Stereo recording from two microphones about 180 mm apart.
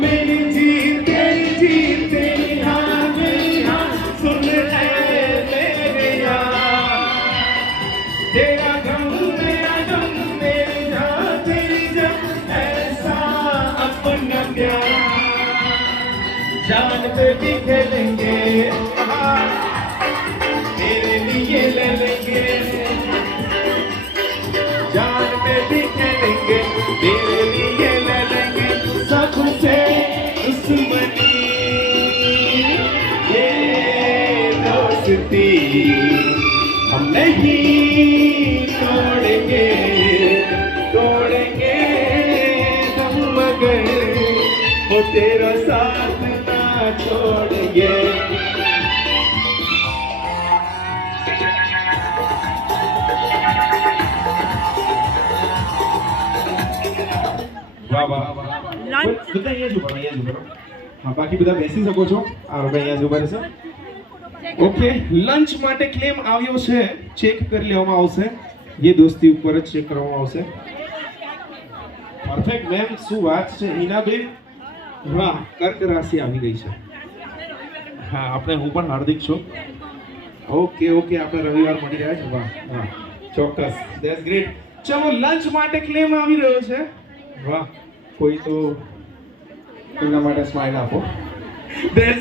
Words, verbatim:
मेरी जीत तेरी जीत तेरी हार मेरी हार सुन ले मेरे यार तेरा गम मेरा गम मेरी जान तेरी जान ऐसा अपना प्यार जान पे भी खेलेंगे तेरे लिए ले लेंगे जान पे भी खेलेंगे तेरे लिए ले लेंगे सबसे दुश्मनी ये दोस्ती हम नहीं तोड़ेंगे तोड़ेंगे हम मगर वो तेरा साथ ना छोड़ेंगे વાહ વાહ બધા અહીંયા જ ઉભા અહીંયા જ ઉભા હા બાકી બધા બેસી શકો છો આ ભાઈ અહીંયા જ ઉભા રહેશે ઓકે લંચ માટે ક્લેમ આવ્યો છે ચેક કરી લેવામાં આવશે ये दोस्ती ઉપર જ ચેક કરવામાં આવશે પરફેક્ટ મેમ શું વાત છે હિનાબેન વાહ કર્ક રાશિ આવી ગઈ છે હા આપણે હું પણ હાર્દિક છું ઓકે ઓકે આપણે રવિવાર મળી રહ્યા છે વાહ વાહ ચોક્કસ ધેટ્સ ગ્રેટ ચલો લંચ માટે ક્લેમ આવી રહ્યો છે વાહ कोई तो कोई ना स्माइल आपको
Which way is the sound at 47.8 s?
15° right (ahead or behind).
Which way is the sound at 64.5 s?
65° left (ahead or behind).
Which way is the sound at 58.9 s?
Centre (ahead or behind).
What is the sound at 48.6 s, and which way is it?
Music, 5° left (ahead or behind).